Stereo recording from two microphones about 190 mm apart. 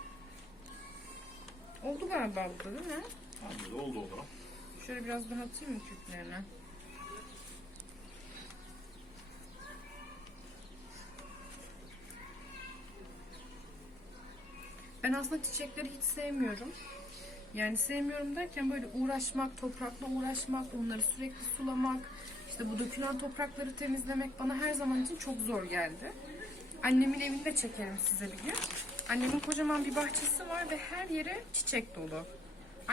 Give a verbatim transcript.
Oldu galiba bu da, değil mi? Bence de oldu o da. Şöyle biraz daha atayım mı küplerine? Ben aslında çiçekleri hiç sevmiyorum. Yani sevmiyorum derken böyle uğraşmak, toprakla uğraşmak, onları sürekli sulamak, işte bu dökülen toprakları temizlemek bana her zaman için çok zor geldi. Annemin evinde çekerim size bir gün. Annemin kocaman bir bahçesi var ve her yere çiçek dolu.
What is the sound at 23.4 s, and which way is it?
Speech, 15° right (ahead or behind).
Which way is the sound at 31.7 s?
Centre (ahead or behind).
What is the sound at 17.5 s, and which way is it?
Speech, 10° right (ahead or behind).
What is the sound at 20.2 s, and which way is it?
Speech, 15° right (ahead or behind).